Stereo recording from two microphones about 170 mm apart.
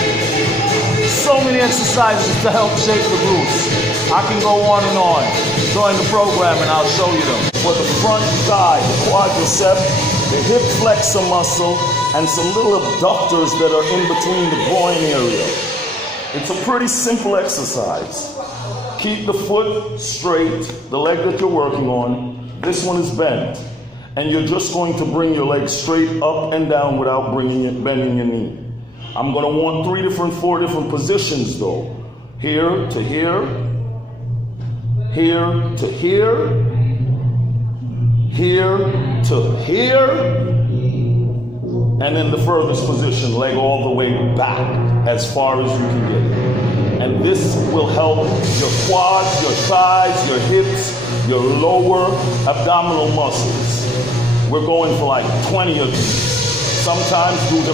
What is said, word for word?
So many exercises to help shape the glutes. I can go on and on. Join the program and I'll show you them. For the front thigh, the quadricep, the hip flexor muscle, and some little abductors that are in between the groin area. It's a pretty simple exercise. Keep the foot straight, the leg that you're working on. This one is bent. And you're just going to bring your leg straight up and down without bringing it, bending your knee. I'm going to want three different, four different positions though. Here to here, here to here, here to here, and then the furthest position, leg all the way back as far as you can get it. And this will help your quads, your thighs, your hips, your lower abdominal muscles. We're going for like twenty of these. Sometimes do them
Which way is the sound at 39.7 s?
30° left (ahead or behind).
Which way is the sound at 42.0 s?
25° left (ahead or behind).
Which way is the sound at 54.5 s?
25° left (ahead or behind).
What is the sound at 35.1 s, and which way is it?
A man's voice, 25° left (ahead or behind).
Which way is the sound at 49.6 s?
25° left (ahead or behind).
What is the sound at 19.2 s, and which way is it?
A man's voice, 25° left (ahead or behind).